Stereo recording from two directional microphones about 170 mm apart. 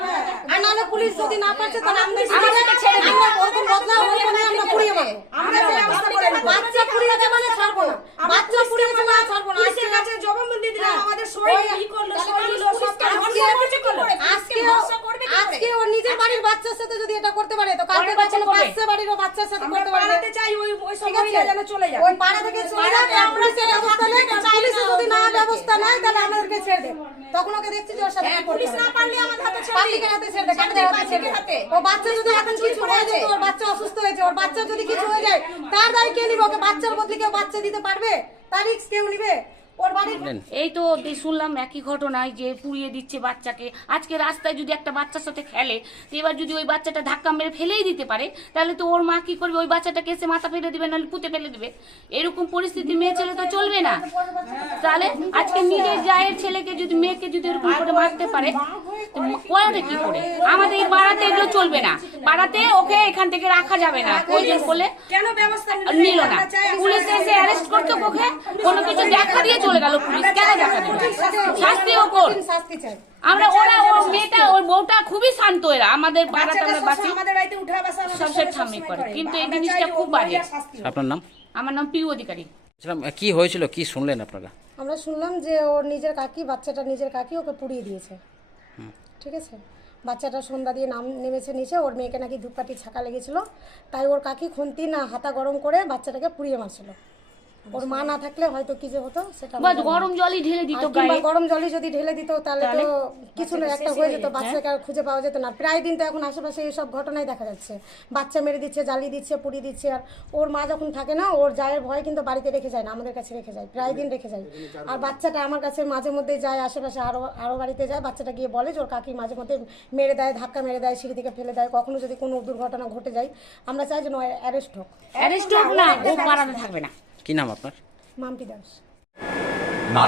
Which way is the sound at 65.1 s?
70° right (ahead or behind).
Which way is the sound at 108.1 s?
5° right (ahead or behind).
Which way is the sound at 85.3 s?
25° right (ahead or behind).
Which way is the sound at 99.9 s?
25° left (ahead or behind).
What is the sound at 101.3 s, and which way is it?
A woman's voice, 30° right (ahead or behind).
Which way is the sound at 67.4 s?
10° right (ahead or behind).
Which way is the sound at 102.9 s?
30° right (ahead or behind).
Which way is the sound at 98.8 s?
30° right (ahead or behind).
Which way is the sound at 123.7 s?
30° right (ahead or behind).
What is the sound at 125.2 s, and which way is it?
A woman's voice, 45° left (ahead or behind).